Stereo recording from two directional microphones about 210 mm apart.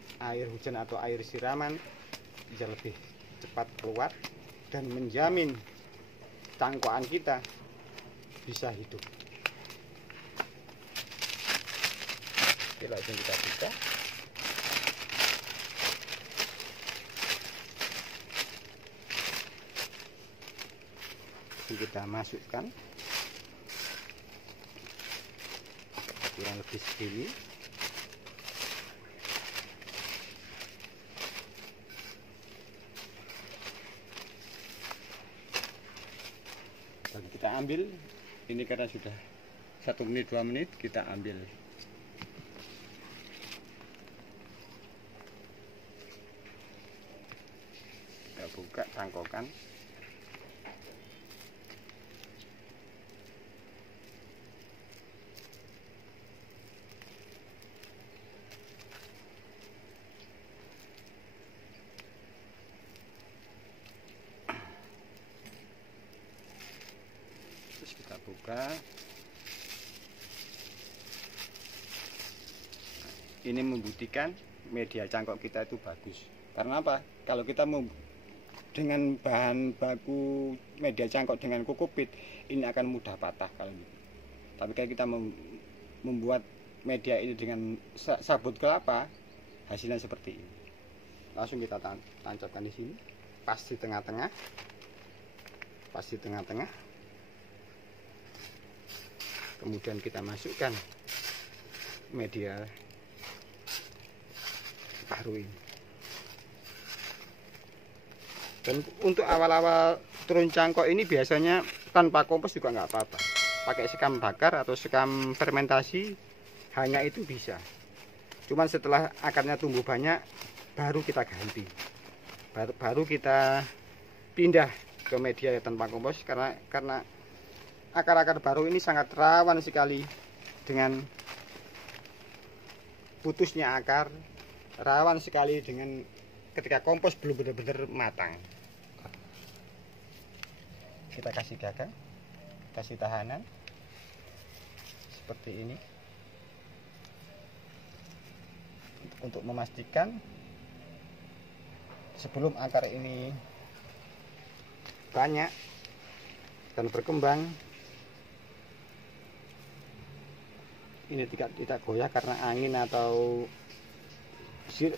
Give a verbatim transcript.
air hujan atau air siraman bisa lebih cepat keluar dan menjamin cangkokan kita bisa hidup. Oke, langsung kita buka. Kita masukkan kurang lebih segini. Dan kita ambil ini karena sudah satu menit dua menit, kita ambil. Kita buka cangkokan. Terus kita buka. Nah, ini membuktikan media cangkok kita itu bagus. Karena apa? Kalau kita mau dengan bahan baku media cangkok dengan kokopit, ini akan mudah patah kalau gitu. Tapi kalau kita membuat media ini dengan sabut kelapa, hasilnya seperti ini. Langsung kita tancapkan di sini, pas di tengah-tengah, pas di tengah-tengah. Kemudian kita masukkan media paru ini. Dan untuk awal-awal turun cangkok ini biasanya tanpa kompos juga nggak apa-apa. Pakai sekam bakar atau sekam fermentasi hanya itu bisa. Cuman setelah akarnya tumbuh banyak, baru kita ganti. Baru, baru kita pindah ke media tanpa kompos karena karena akar-akar baru ini sangat rawan sekali dengan putusnya akar, rawan sekali dengan ketika kompos belum benar-benar matang. Kita kasih gagang, kasih tahanan seperti ini untuk memastikan sebelum akar ini banyak dan berkembang. Ini tidak kita goyah karena angin atau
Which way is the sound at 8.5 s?
20° left (ahead or behind).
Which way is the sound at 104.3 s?
15° right (ahead or behind).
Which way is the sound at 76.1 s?
30° left (ahead or behind).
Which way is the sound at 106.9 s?
15° right (ahead or behind).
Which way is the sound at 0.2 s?
20° left (ahead or behind).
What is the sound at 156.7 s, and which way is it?
Speech, 20° left (ahead or behind).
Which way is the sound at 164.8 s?
25° left (ahead or behind).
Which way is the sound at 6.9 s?
20° left (ahead or behind).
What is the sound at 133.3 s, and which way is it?
Speech, 15° left (ahead or behind).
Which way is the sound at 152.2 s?
20° left (ahead or behind).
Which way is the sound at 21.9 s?
15° left (ahead or behind).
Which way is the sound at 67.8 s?
Centre (ahead or behind).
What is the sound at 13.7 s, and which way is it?
Crumpling, 5° left (ahead or behind).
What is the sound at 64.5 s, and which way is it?
Tick-tock, 5° right (ahead or behind).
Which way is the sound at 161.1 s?
25° left (ahead or behind).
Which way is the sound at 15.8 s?
Centre (ahead or behind).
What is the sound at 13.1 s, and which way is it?
Speech, 5° left (ahead or behind).